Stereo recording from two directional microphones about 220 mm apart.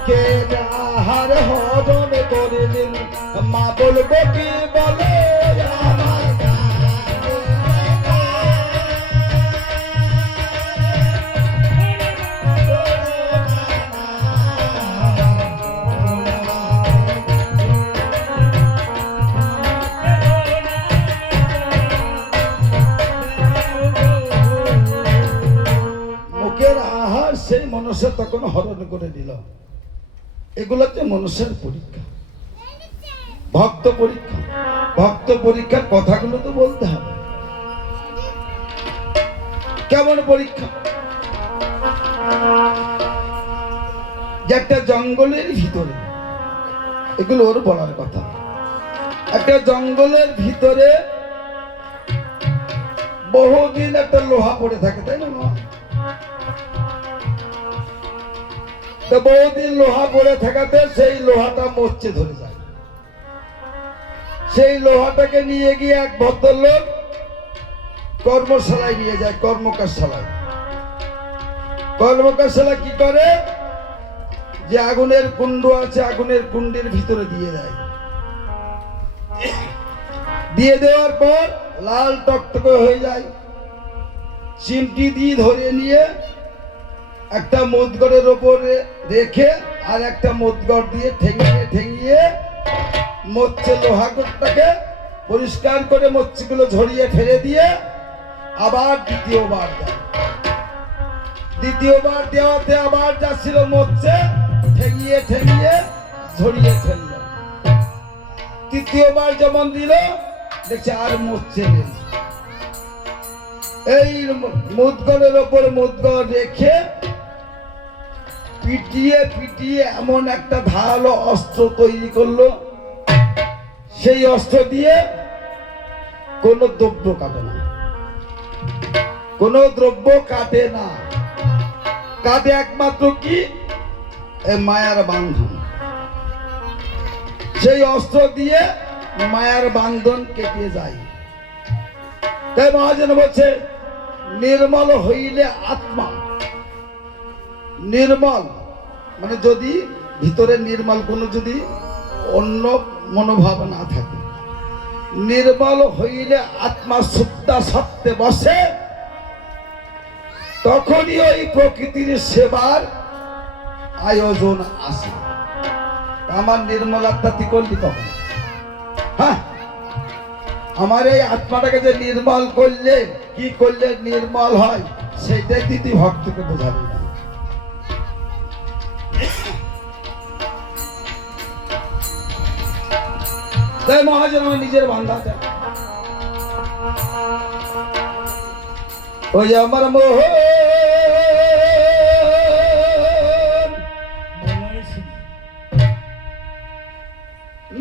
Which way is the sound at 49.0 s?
30° right (ahead or behind).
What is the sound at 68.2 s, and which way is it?
Speech, 30° right (ahead or behind).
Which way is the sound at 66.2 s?
30° right (ahead or behind).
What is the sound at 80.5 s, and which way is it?
Speech, 30° right (ahead or behind).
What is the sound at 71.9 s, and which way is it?
Speech, 30° right (ahead or behind).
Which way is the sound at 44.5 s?
30° right (ahead or behind).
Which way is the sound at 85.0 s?
30° right (ahead or behind).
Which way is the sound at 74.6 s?
30° right (ahead or behind).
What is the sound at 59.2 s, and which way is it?
Speech, 30° right (ahead or behind).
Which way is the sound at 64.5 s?
30° right (ahead or behind).